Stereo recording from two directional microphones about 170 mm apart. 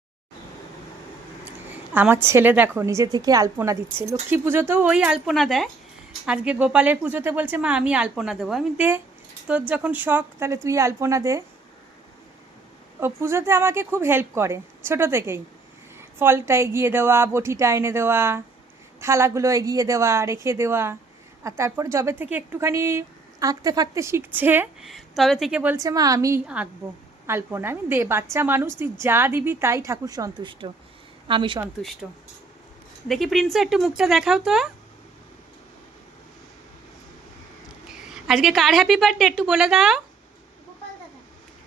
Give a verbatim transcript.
আমার ছেলে দেখো নিজে থেকে আলপনা দিচ্ছে। লক্ষ্মী পুজোতেও ওই আলপনা দেয়, আজকে গোপালের পুজোতে বলছে মা আমি আলপনা দেবো। আমি দে, তোর যখন শখ তাহলে তুই আলপনা দে। ও পুজোতে আমাকে খুব হেল্প করে ছোটো থেকেই, ফলটা এগিয়ে দেওয়া, বটিটা এনে দেওয়া, থালাগুলো এগিয়ে দেওয়া, রেখে দেওয়া। আর তারপর যবে থেকে একটুখানি আঁকতে ফাঁকতে শিখছে তবে থেকে বলছে মা আমি আঁকবো আলপনা। আমি দে, বাচ্চা মানুষ, তুই যা দিবি তাই ঠাকুর সন্তুষ্ট, আমি সন্তুষ্ট। দেখি প্রিন্স একটু মুখটা দেখাও তো। আজকে কার হ্যাপি বার্থডে একটু বলে দাও।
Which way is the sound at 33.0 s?
Centre (ahead or behind).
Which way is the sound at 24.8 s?
Centre (ahead or behind).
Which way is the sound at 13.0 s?
15° right (ahead or behind).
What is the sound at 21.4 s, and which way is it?
Speech, 15° right (ahead or behind).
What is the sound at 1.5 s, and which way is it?
A woman's voice, 10° right (ahead or behind).